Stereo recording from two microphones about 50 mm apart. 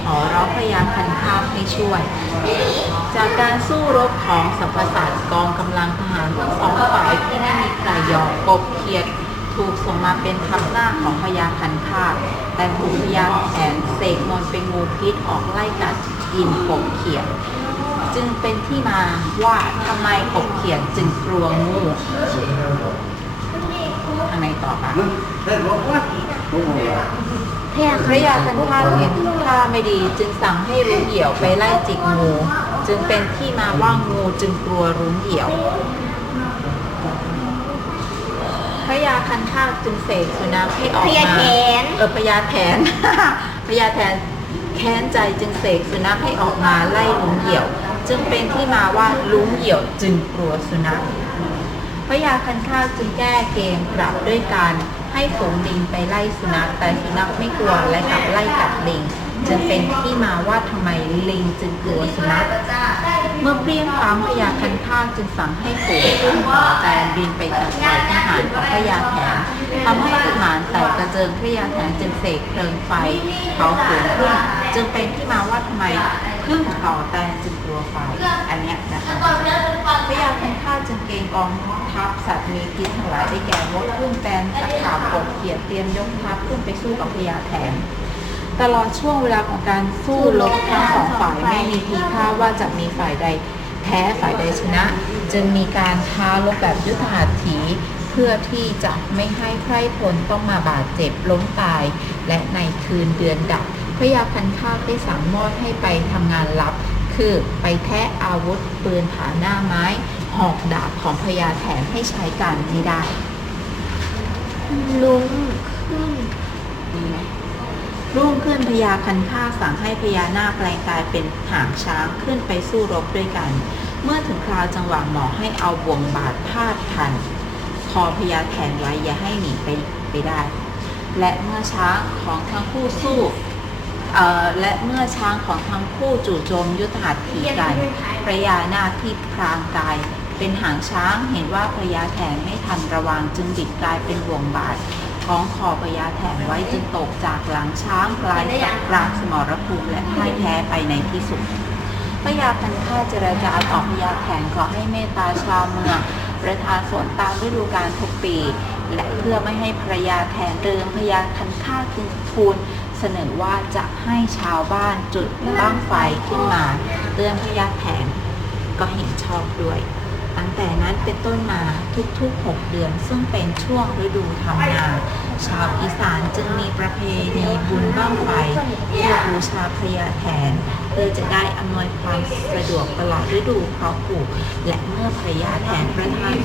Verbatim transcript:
ขอร้องพญาคันคากให้ช่วยจากการสู้รบของสรรพสัตว์กองกำลังทหารทั้งสองฝ่ายที่ไม่มีใครยอมกบเขียดถูกส่งมาเป็นทัพหน้าของพญาคันคากแต่ถูกพญาแถนเสกมนต์เป็นงูพิษออกไล่กัดกินกบเขียดจึงเป็นที่มาว่าทำไมกบเขียดจึงกลัวงูทางไหนต่อคะพระยาคันคากเห็นท่าไม่ดีจึงสั่งให้รุ้งเหยี่ยวไปไล่จิกงูจึงเป็นที่มาว่างูจึงกลัวรุ้งเหยี่ยวพระยาคันคากจึงเสกสุนัขให้ออกมาเออพญาแถนพญาแถนแค้นใจจึงเสกสุนัขให้ออกมาไล่รุ้งเหยี่ยวจึงเป็นที่มาว่ารุ้งเหยี่ยวจึงกลัวสุนัขพระยาคันคากจึงแก้เกมปรับด้วยการให้ฝูงลิงไปไล่สุนัขแต่สุนัขไม่กลัวและกลับไล่กัดลิงจึงเป็นที่มาว่าทำไมลิงจึงกลัวสุนัขเมื่อเปรี้ยงพร้ำพญาคันคากจึงสั่งให้ฝูงพึ่งหอแตนบินไปจับฝ่ายทหารของพญาแถนทำให้ทหารแตกกระเจิงพญาแถนจึงเสกเพลิงไฟเผาฝูงพึ่งจึงเป็นที่มาว่าทำไมพึ่งหอแตนจึงกลัวไฟอันนี้นะคะพญาคันคากจึงเกณฑ์กองทัพสัตว์มีพิษทั้งหลายได้แก่มดพึ่งแตนตะขาบกบเขียดเตรียมยกทัพขึ้นไปสู้กับพญาแถนตลอดช่วงเวลาของการสู้รบทั้งสองฝ่ายไม่มีทีท่าว่าจะมีฝ่ายใดแพ้ฝ่ายใดชนะจึงมีการท้ารบแบบยุทธหัตถีเพื่อที่จะไม่ให้ไพร่พลต้องมาบาดเจ็บล้มตายและในคืนเดือนดับพระยาคันคากได้สั่งมอดให้ไปทำงานลับคือไปแทะอาวุธปืนผาหน้าไม้หอกดาบของพญาแถนให้ใช้การไม่ได้ลุงขึ้นดีไหมรุ่งขึ้นพญาคันคากสั่งให้พญานาคแปลงกายเป็นหางช้างขึ้นไปสู้รบด้วยกันเมื่อถึงคราวจังหวะเหมาะให้เอาบ่วงบาดพาดพันคอพญาแถนไว้อย่าให้หนีไปไปได้และเมื่อช้างของทั้งคู่สู้เอ่อและเมื่อช้างของทั้งคู่จู่โจมยุทธหัตถีกันพญานาคที่พรางกายเป็นหางช้างเห็นว่าพญาแถนไม่ทันระวังจึงบิดกลายเป็นบ่วงบาดคล้องคอพญาแถนไว้จึงตกจากหลังช้างกลายจากกลางสมรภูมิและพ่ายแพ้ไปในที่สุดพญาคันคากเจรจาต่อพญาแถนขอให้เมตตาชาวเมืองประทานฝนตามฤดูกาลทุกปีและเพื่อไม่ให้พญาแถนเริงพญาคันคากจึงทูลเสนอว่าจะให้ชาวบ้านจุดบั้งไฟขึ้นมาเตือนพญาแถนก็เห็นชอบด้วยตั้งแต่นั้นเป็นต้นมาทุกๆหกเดือนซึ่งเป็นช่วงฤดูทำนาชาวอีสานจึงมีประเพณีบุญบั้งไฟเพื่อบูชาพญาแถนเพื่อจะได้อำนวยความสะดวกตลอดฤดูเพาะปลูกและเมื่อพญาแถนประทาน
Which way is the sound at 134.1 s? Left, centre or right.
Centre.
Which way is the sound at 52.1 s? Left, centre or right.
Centre.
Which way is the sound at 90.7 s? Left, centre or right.
Centre.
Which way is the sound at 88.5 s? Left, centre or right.
Centre.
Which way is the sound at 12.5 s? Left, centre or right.
Centre.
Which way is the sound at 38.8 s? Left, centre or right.
Centre.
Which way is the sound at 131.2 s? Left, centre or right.
Centre.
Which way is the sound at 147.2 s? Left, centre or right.
Centre.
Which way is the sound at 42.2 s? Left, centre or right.
Centre.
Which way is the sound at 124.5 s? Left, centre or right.
Centre.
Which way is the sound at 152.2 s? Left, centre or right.
Centre.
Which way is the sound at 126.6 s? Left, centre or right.
Centre.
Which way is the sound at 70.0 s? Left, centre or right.
Centre.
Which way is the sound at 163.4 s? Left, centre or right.
Centre.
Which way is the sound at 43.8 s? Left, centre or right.
Centre.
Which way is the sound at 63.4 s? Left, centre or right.
Centre.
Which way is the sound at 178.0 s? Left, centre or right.
Right.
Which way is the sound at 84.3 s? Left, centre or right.
Centre.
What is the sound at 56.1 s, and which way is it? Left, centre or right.
A woman's voice, centre.